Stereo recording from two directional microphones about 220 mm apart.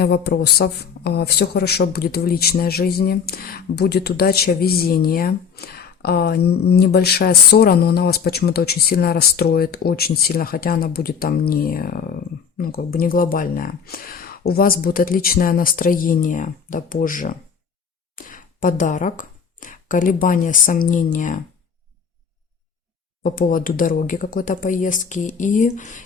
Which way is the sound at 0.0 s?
45° left (ahead or behind).